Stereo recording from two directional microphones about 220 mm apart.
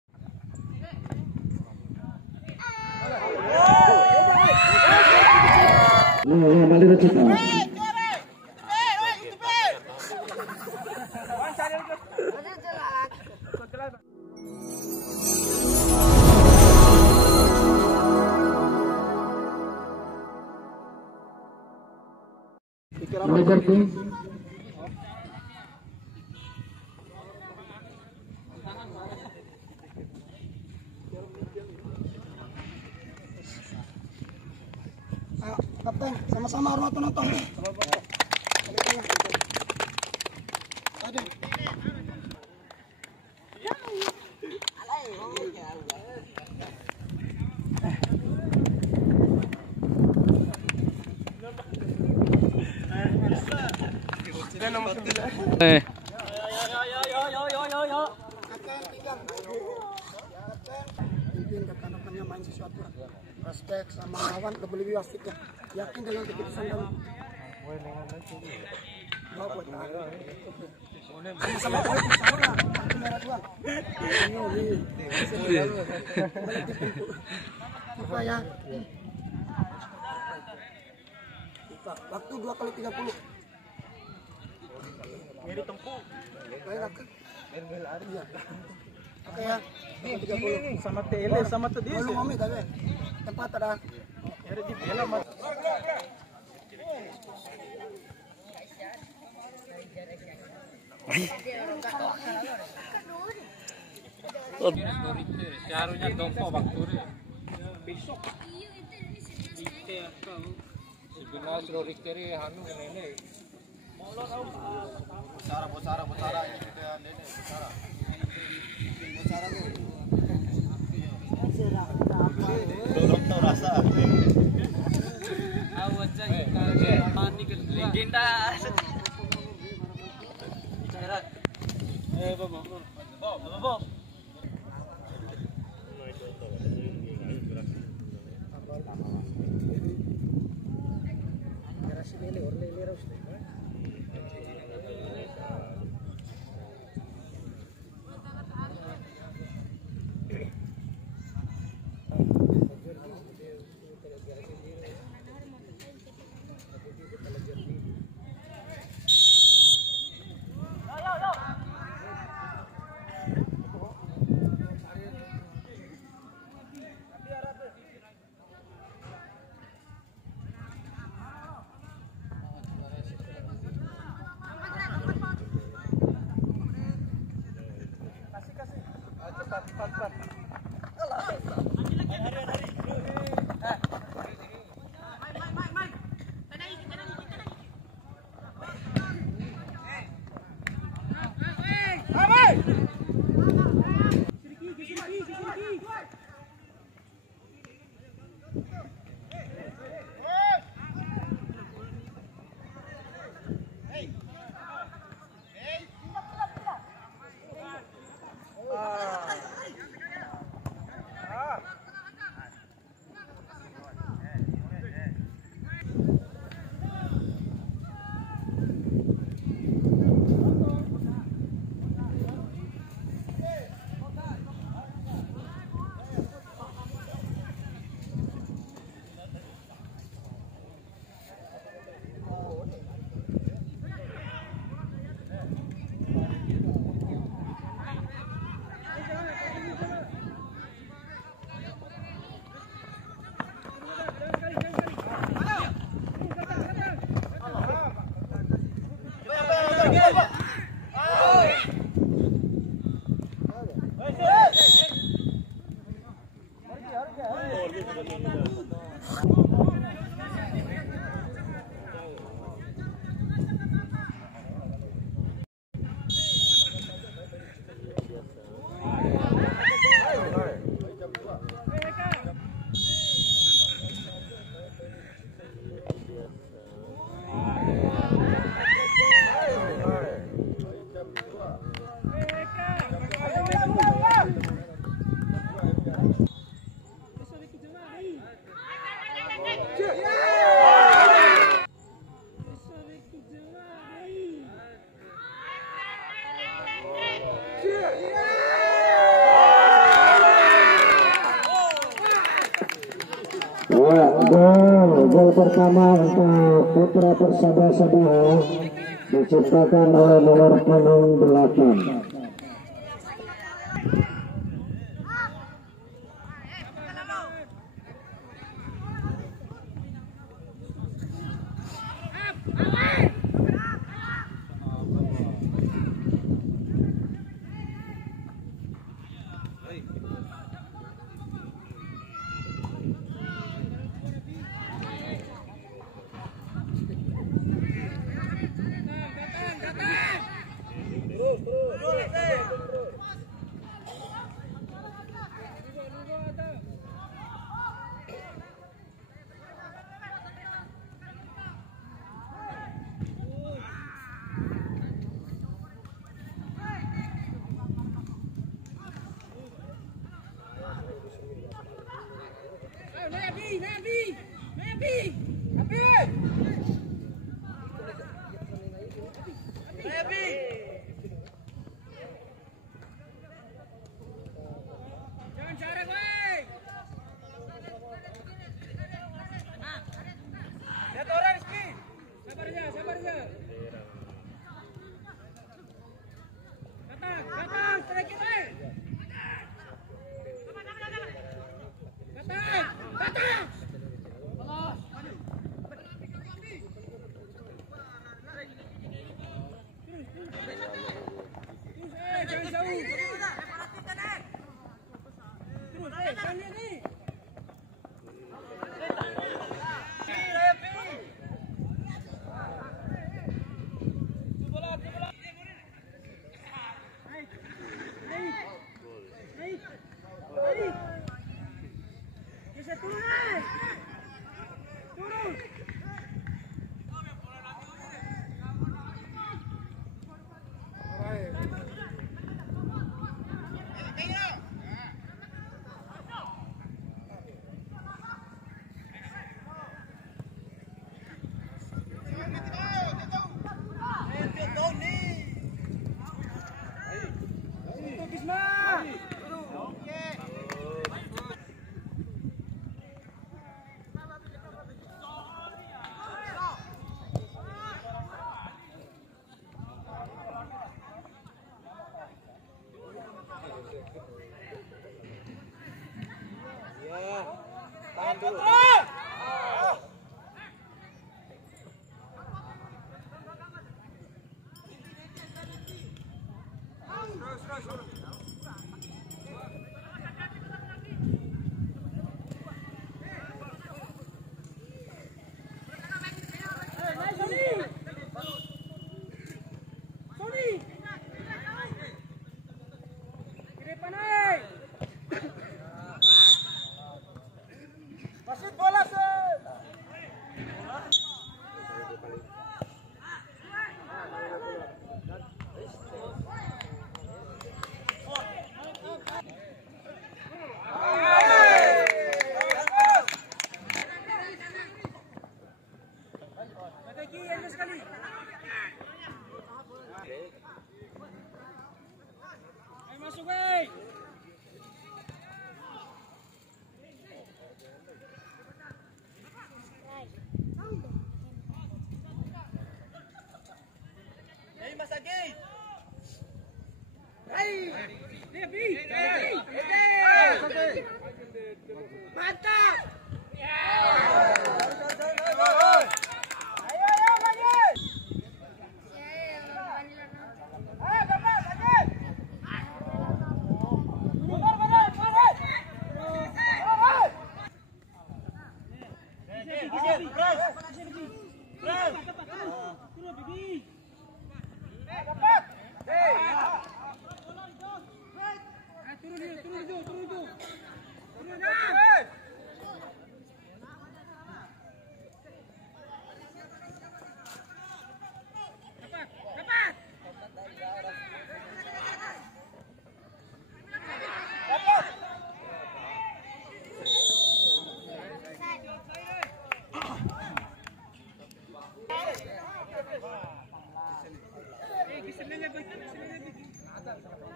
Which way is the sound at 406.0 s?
40° right (ahead or behind).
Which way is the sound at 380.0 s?
50° left (ahead or behind).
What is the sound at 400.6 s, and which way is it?
Run, 30° left (ahead or behind).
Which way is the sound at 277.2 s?
45° right (ahead or behind).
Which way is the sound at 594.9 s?
50° right (ahead or behind).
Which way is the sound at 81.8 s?
10° right (ahead or behind).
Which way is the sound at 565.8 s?
50° right (ahead or behind).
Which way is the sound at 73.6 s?
10° left (ahead or behind).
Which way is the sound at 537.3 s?
45° right (ahead or behind).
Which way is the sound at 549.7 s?
45° right (ahead or behind).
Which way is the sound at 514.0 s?
50° left (ahead or behind).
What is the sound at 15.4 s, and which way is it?
Music, centre (ahead or behind).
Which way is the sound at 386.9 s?
50° right (ahead or behind).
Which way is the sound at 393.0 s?
50° right (ahead or behind).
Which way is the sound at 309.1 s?
25° left (ahead or behind).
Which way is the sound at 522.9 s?
30° right (ahead or behind).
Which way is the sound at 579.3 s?
55° right (ahead or behind).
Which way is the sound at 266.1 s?
20° left (ahead or behind).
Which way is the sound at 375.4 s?
50° right (ahead or behind).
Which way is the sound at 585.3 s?
30° left (ahead or behind).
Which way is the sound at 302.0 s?
50° right (ahead or behind).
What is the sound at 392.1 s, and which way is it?
Vehicle, 50° right (ahead or behind).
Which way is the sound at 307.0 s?
30° left (ahead or behind).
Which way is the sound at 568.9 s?
45° right (ahead or behind).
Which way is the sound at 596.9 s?
50° left (ahead or behind).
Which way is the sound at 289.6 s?
50° right (ahead or behind).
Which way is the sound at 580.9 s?
50° left (ahead or behind).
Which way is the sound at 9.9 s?
15° right (ahead or behind).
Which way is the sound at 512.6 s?
55° right (ahead or behind).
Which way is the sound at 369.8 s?
45° right (ahead or behind).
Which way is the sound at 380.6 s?
30° left (ahead or behind).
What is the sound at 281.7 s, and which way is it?
Run, 35° right (ahead or behind).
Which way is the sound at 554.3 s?
25° right (ahead or behind).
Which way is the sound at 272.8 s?
20° left (ahead or behind).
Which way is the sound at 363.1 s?
45° right (ahead or behind).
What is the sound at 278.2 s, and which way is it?
Cat, 50° right (ahead or behind).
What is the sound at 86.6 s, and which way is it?
A man's voice, 10° right (ahead or behind).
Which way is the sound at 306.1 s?
15° left (ahead or behind).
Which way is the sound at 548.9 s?
45° right (ahead or behind).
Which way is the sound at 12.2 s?
15° right (ahead or behind).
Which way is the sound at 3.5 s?
45° right (ahead or behind).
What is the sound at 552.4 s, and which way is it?
Livestock, centre (ahead or behind).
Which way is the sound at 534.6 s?
40° right (ahead or behind).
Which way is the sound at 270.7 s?
35° right (ahead or behind).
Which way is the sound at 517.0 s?
15° right (ahead or behind).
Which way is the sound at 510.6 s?
50° right (ahead or behind).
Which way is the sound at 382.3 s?
50° right (ahead or behind).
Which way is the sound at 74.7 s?
5° right (ahead or behind).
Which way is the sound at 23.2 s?
15° right (ahead or behind).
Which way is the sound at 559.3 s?
40° right (ahead or behind).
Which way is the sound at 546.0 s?
45° right (ahead or behind).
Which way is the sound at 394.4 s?
25° left (ahead or behind).